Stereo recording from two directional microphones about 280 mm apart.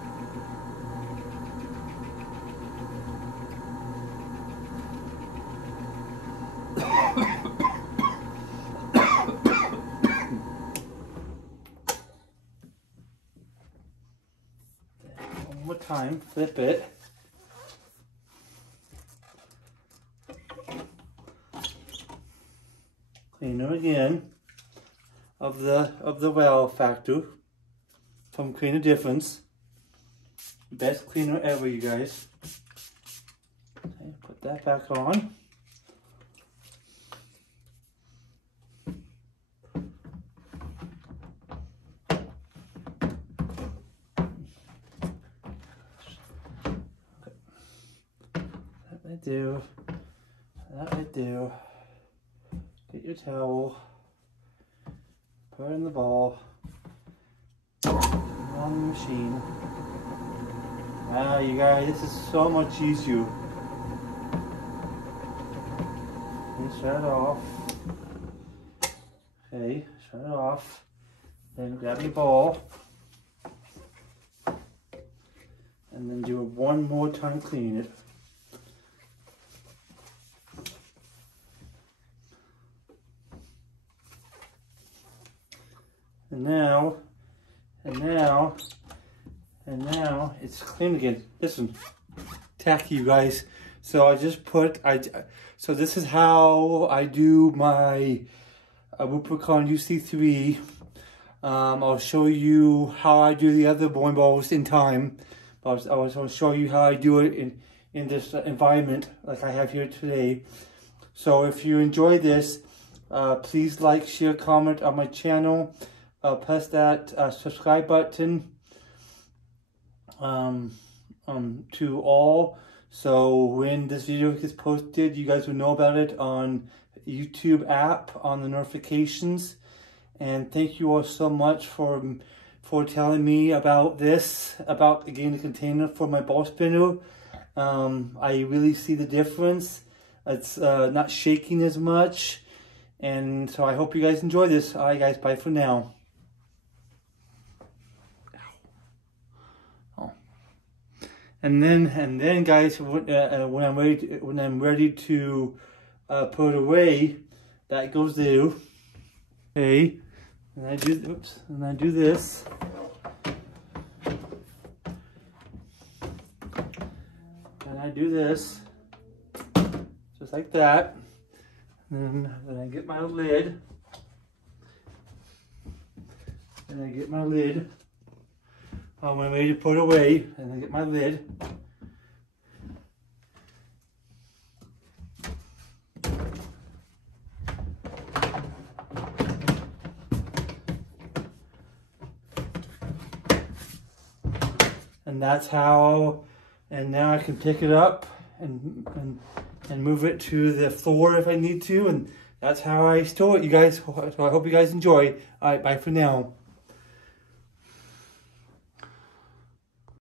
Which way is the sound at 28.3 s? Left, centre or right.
Right.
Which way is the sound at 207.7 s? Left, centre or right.
Right.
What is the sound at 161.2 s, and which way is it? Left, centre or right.
Speech, centre.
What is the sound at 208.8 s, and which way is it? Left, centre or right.
Music, right.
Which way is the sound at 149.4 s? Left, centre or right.
Right.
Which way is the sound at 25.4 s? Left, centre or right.
Right.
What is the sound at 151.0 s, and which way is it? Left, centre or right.
Speech, right.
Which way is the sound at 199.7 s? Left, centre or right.
Centre.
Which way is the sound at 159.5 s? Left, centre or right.
Right.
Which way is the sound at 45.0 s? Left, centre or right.
Centre.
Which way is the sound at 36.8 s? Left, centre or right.
Centre.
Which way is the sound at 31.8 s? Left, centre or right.
Right.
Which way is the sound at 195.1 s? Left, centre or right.
Centre.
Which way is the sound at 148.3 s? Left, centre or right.
Right.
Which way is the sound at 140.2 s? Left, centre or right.
Centre.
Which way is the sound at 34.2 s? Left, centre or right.
Centre.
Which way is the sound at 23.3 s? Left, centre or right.
Centre.